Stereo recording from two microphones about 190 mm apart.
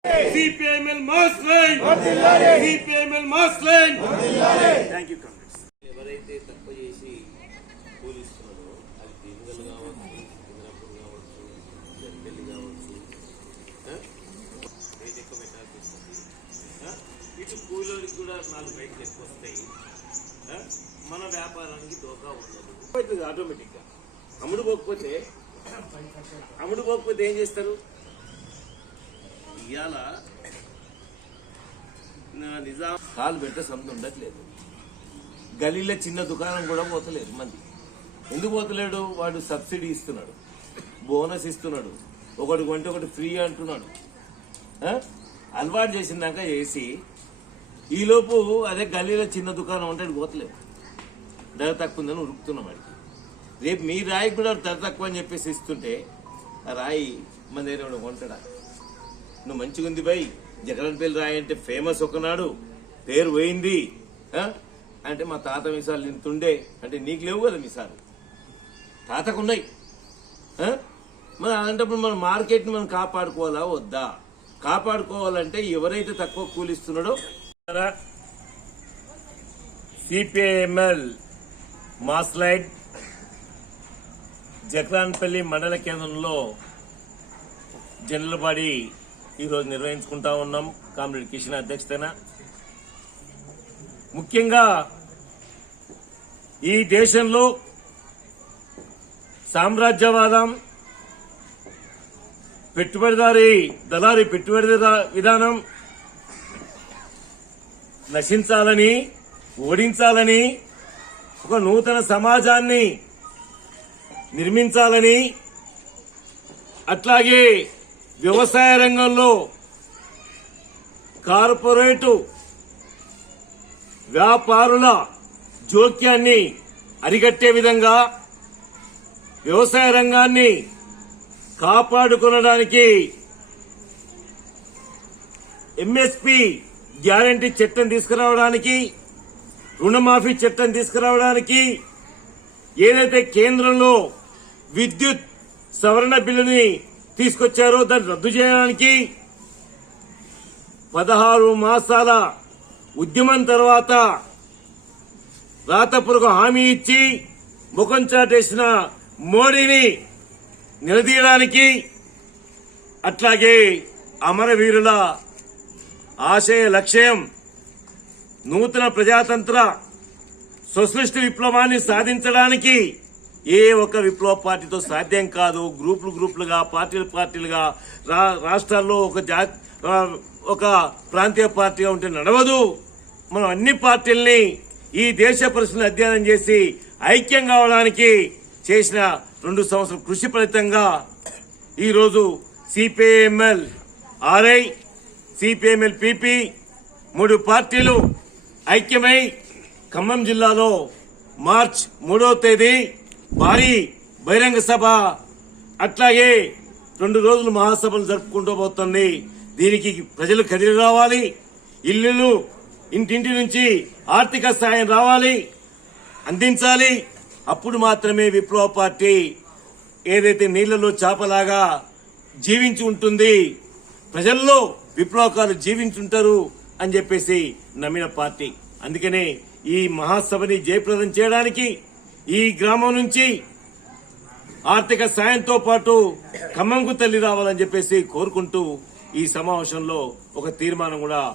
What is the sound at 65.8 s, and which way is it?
A man's voice, 10° left (ahead or behind).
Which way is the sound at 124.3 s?
10° left (ahead or behind).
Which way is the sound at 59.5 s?
Centre (ahead or behind).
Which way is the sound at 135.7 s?
10° left (ahead or behind).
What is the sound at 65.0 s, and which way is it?
A man's voice, 5° left (ahead or behind).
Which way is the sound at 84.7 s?
10° left (ahead or behind).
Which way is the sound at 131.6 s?
10° left (ahead or behind).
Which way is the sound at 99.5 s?
10° left (ahead or behind).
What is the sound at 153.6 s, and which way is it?
A man's voice, 5° left (ahead or behind).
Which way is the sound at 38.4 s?
10° left (ahead or behind).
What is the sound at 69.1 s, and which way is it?
A man's voice, centre (ahead or behind).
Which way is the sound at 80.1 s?
10° left (ahead or behind).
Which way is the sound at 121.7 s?
10° left (ahead or behind).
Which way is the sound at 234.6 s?
5° left (ahead or behind).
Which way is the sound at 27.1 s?
70° left (ahead or behind).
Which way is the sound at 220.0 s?
Centre (ahead or behind).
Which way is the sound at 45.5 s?
10° left (ahead or behind).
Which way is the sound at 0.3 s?
60° right (ahead or behind).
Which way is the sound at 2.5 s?
40° right (ahead or behind).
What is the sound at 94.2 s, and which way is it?
A man's voice, 10° left (ahead or behind).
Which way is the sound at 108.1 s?
10° left (ahead or behind).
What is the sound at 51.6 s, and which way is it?
A man's voice, 5° left (ahead or behind).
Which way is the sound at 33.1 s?
10° left (ahead or behind).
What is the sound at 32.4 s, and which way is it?
A man's voice, 65° left (ahead or behind).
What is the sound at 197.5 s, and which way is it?
A man's voice, centre (ahead or behind).